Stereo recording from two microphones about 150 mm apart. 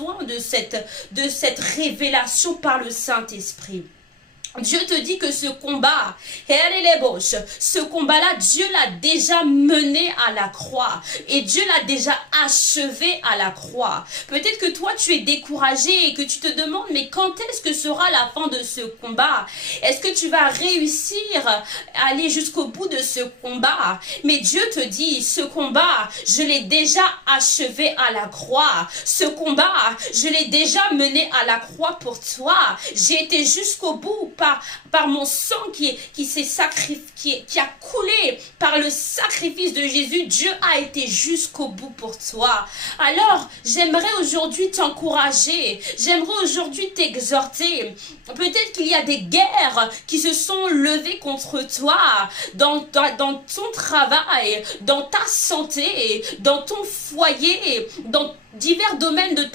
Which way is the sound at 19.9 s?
25° right (ahead or behind).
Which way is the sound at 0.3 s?
25° right (ahead or behind).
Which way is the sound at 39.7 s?
25° right (ahead or behind).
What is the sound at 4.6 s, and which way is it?
A woman's voice, 25° right (ahead or behind).